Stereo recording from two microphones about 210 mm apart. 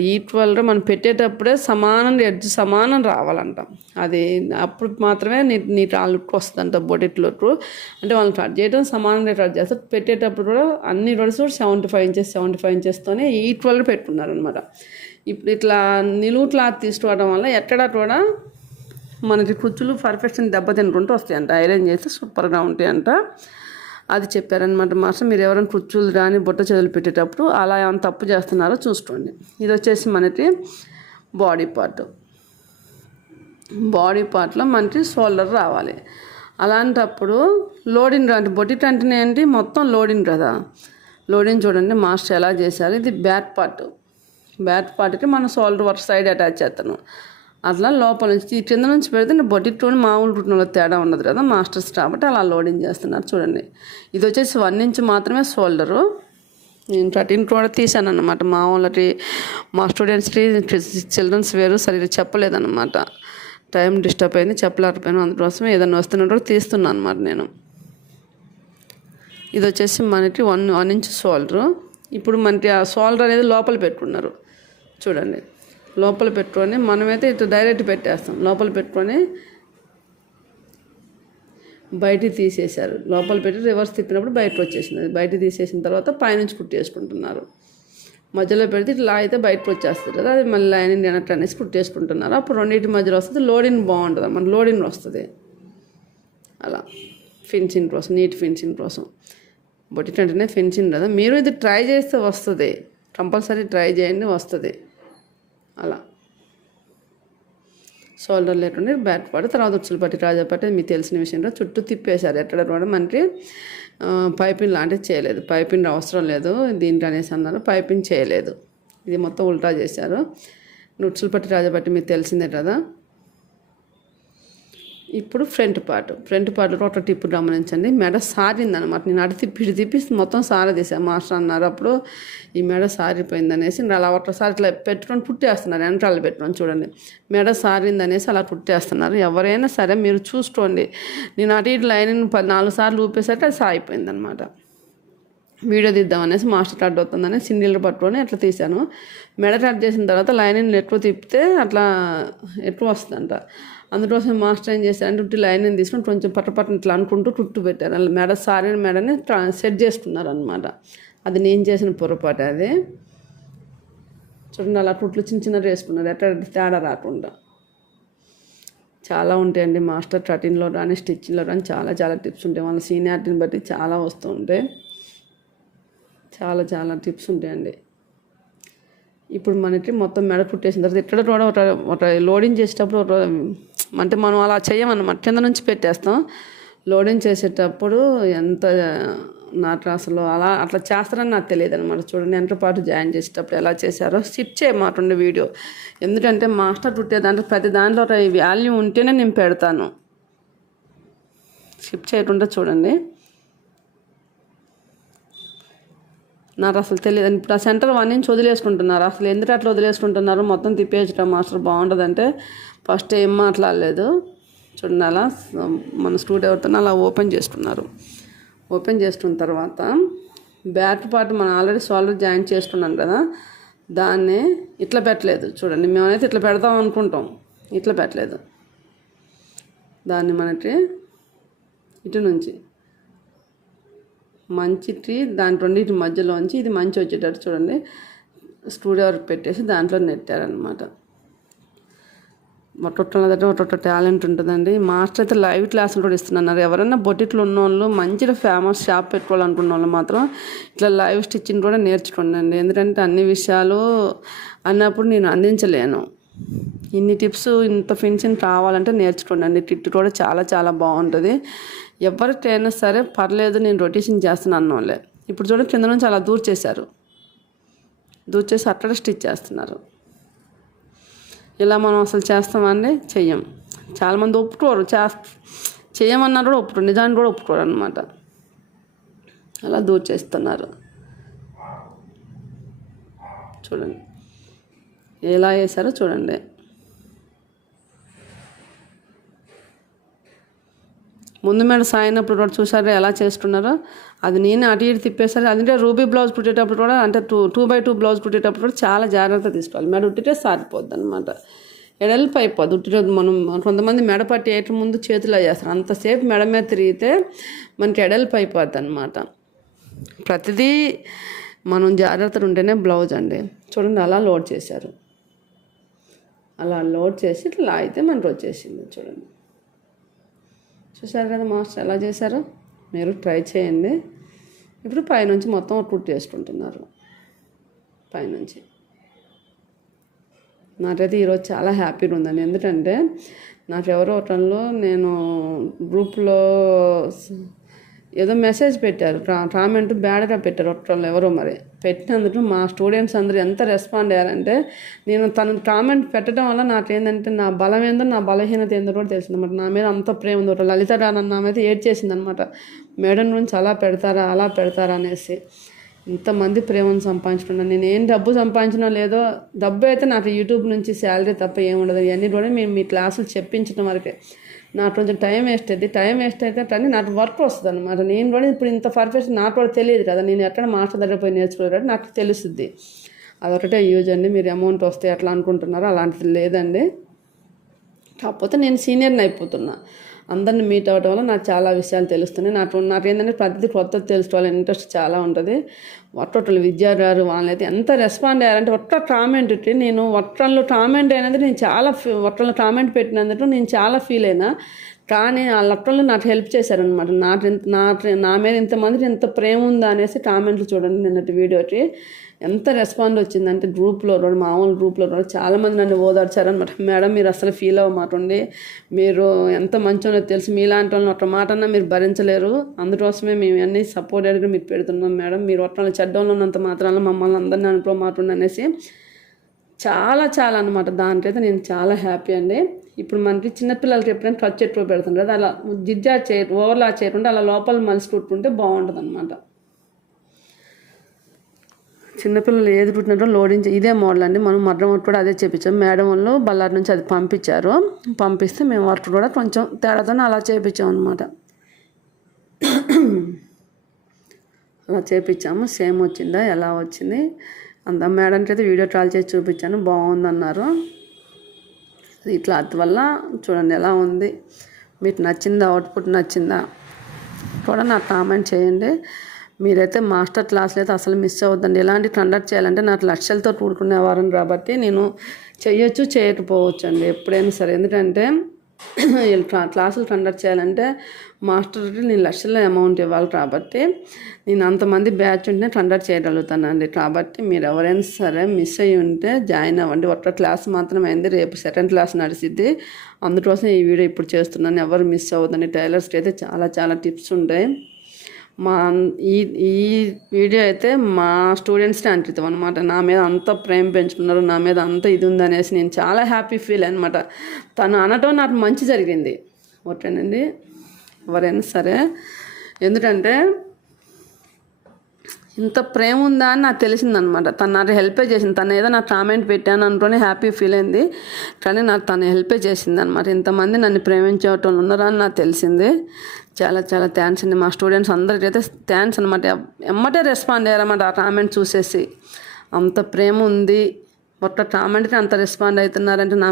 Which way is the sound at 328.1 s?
40° right (ahead or behind).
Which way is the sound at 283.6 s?
35° right (ahead or behind).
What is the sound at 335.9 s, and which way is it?
Speech, 40° right (ahead or behind).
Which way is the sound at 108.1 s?
45° right (ahead or behind).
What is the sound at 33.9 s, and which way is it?
Speech, 45° right (ahead or behind).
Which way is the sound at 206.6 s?
40° right (ahead or behind).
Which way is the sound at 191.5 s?
45° right (ahead or behind).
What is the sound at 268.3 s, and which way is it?
A woman's voice, 45° right (ahead or behind).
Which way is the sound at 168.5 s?
45° right (ahead or behind).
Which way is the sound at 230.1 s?
40° right (ahead or behind).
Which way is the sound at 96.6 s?
50° right (ahead or behind).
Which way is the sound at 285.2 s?
45° right (ahead or behind).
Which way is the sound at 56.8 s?
30° right (ahead or behind).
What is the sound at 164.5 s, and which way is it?
Speech, 45° right (ahead or behind).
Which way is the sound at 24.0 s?
50° right (ahead or behind).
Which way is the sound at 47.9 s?
45° right (ahead or behind).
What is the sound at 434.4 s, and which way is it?
Speech, 25° right (ahead or behind).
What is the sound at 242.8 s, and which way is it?
Speech, 40° right (ahead or behind).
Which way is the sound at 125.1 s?
50° right (ahead or behind).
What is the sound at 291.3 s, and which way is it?
Speech, 40° right (ahead or behind).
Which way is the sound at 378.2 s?
35° right (ahead or behind).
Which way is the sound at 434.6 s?
40° right (ahead or behind).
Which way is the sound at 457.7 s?
45° right (ahead or behind).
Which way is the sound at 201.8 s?
40° right (ahead or behind).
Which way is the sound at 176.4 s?
45° right (ahead or behind).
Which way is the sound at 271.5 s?
45° right (ahead or behind).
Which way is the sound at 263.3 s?
45° right (ahead or behind).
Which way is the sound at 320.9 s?
40° right (ahead or behind).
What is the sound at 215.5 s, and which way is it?
Speech, 35° right (ahead or behind).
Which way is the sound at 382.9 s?
35° right (ahead or behind).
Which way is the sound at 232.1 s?
35° right (ahead or behind).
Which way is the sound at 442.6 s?
35° right (ahead or behind).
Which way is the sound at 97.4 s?
45° right (ahead or behind).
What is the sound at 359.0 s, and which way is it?
A woman's voice, 35° right (ahead or behind).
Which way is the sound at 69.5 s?
50° right (ahead or behind).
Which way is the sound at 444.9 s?
45° right (ahead or behind).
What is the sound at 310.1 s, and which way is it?
Speech, 50° right (ahead or behind).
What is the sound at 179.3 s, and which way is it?
Speech, 45° right (ahead or behind).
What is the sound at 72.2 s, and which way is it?
Speech, 50° right (ahead or behind).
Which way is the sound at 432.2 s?
40° right (ahead or behind).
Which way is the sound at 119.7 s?
45° right (ahead or behind).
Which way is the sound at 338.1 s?
40° right (ahead or behind).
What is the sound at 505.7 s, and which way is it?
A woman's voice, 45° right (ahead or behind).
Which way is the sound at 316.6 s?
40° right (ahead or behind).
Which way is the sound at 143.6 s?
50° right (ahead or behind).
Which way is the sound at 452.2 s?
45° right (ahead or behind).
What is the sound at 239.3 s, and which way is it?
Speech, 40° right (ahead or behind).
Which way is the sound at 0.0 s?
40° right (ahead or behind).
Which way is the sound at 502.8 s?
45° right (ahead or behind).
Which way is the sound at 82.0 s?
50° right (ahead or behind).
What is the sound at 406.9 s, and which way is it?
Speech, 40° right (ahead or behind).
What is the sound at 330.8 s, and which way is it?
Speech, 40° right (ahead or behind).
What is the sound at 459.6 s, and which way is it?
Speech, 45° right (ahead or behind).